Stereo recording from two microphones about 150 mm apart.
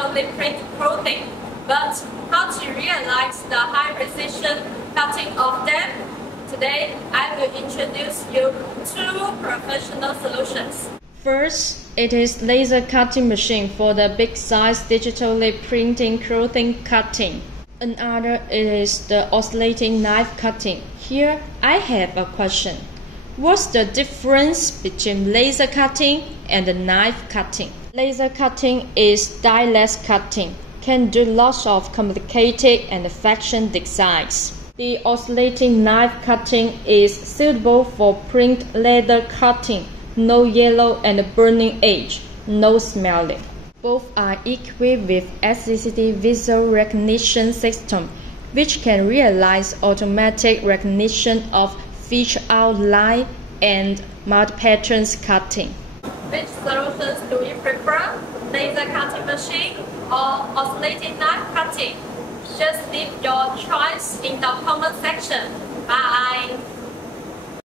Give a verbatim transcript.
only print clothing, but how to realize the high precision cutting of them. Today, I will introduce you two professional solutions. First, it is laser cutting machine for the big size digitally printing clothing cutting. Another is the oscillating knife cutting. Here, I have a question. What's the difference between laser cutting and the knife cutting? Laser cutting is die-less cutting, can do lots of complicated and fashion designs. The oscillating knife cutting is suitable for print leather cutting, no yellow and burning edge, no smelling. Both are equipped with S C C D visual recognition system, which can realize automatic recognition of feature outline and multi-patterns cutting. Which solutions do you prefer? Laser cutting machine or oscillating knife cutting? Just leave your choice in the comment section. Bye!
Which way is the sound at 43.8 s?
60° right (ahead or behind).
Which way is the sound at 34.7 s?
40° right (ahead or behind).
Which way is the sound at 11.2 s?
60° right (ahead or behind).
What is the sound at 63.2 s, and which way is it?
A woman's voice, 5° right (ahead or behind).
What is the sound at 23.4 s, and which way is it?
A woman's voice, 55° right (ahead or behind).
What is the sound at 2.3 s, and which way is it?
A woman's voice, centre (ahead or behind).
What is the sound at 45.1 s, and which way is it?
A woman's voice, 60° right (ahead or behind).